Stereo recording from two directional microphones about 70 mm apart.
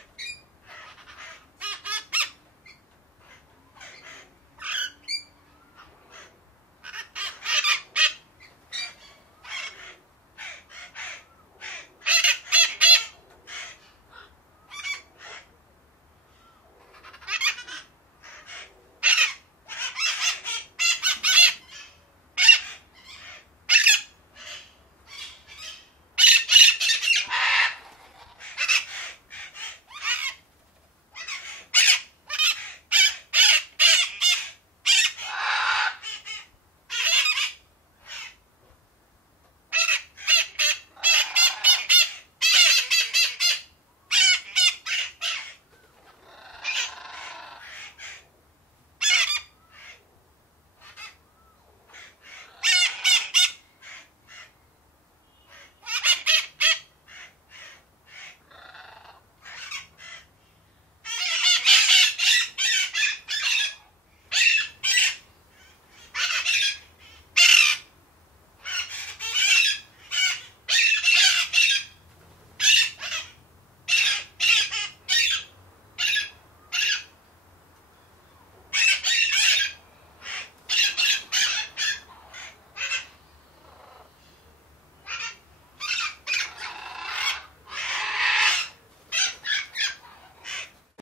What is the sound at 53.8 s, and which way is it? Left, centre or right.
Crow, left.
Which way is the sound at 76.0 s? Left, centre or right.
Centre.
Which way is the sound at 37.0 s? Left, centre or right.
Right.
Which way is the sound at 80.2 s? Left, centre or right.
Centre.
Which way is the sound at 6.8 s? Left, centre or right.
Centre.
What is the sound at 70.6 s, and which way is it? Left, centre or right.
Bird, centre.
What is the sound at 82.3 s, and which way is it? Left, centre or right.
Crow, left.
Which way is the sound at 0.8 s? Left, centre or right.
Centre.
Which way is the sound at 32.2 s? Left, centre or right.
Centre.